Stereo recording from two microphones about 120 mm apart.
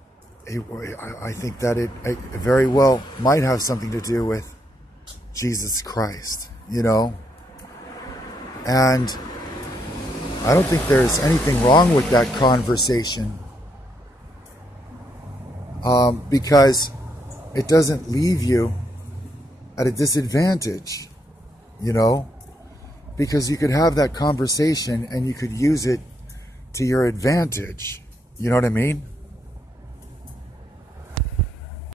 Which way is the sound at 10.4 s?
25° left (ahead or behind).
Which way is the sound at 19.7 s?
25° left (ahead or behind).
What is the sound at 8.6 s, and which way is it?
Speech, 30° left (ahead or behind).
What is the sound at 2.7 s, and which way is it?
Speech, 35° left (ahead or behind).